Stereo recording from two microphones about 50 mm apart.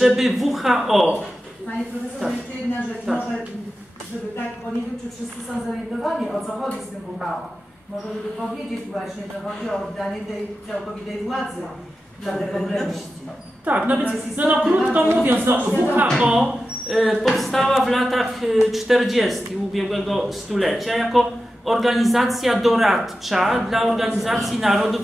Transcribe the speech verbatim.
żeby W H O... Panie profesorze, tak. jeszcze jedna rzecz, tak. może, żeby tak, bo nie wiem, czy wszyscy są zorientowani, o co chodzi z tym W H O. Może żeby powiedzieć właśnie, że chodzi o oddanie tej całkowitej władzy dla delegacji. Tak, no więc, no, no krótko mówiąc, no, W H O y, powstała w latach czterdziestych ubiegłego stulecia jako organizacja doradcza dla Organizacji Narodów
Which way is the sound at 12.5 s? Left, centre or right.
Centre.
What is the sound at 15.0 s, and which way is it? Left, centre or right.
Speech, right.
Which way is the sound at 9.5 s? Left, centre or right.
Centre.